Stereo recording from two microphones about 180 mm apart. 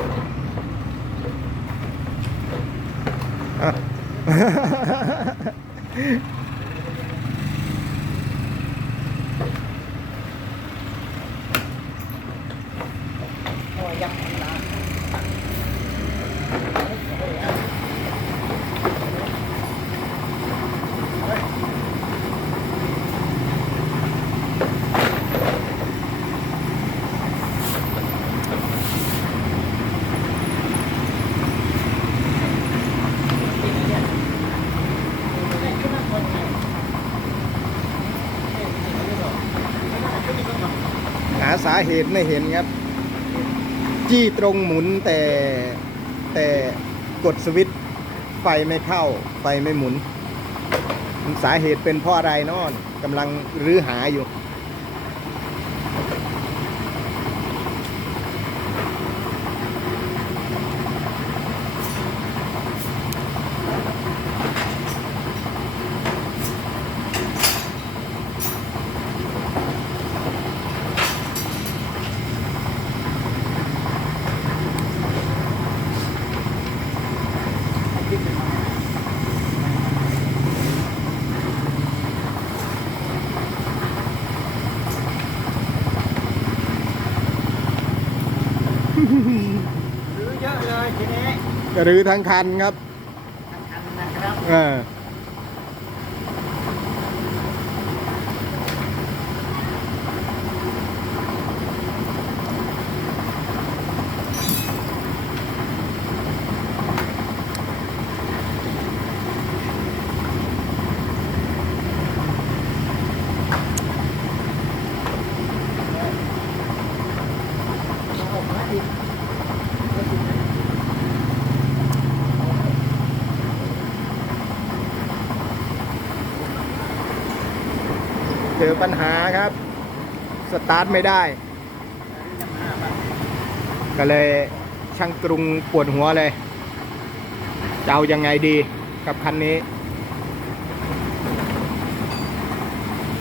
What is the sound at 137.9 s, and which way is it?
Speech, 10° right (ahead or behind).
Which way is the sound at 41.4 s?
20° right (ahead or behind).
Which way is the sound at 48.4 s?
15° right (ahead or behind).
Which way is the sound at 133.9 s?
10° right (ahead or behind).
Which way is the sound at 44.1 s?
25° right (ahead or behind).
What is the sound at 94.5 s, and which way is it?
Speech, 20° right (ahead or behind).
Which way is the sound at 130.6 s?
15° right (ahead or behind).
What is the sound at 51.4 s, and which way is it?
Speech, 15° right (ahead or behind).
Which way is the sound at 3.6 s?
15° right (ahead or behind).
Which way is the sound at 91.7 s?
25° right (ahead or behind).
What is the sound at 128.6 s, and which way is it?
Speech, 20° right (ahead or behind).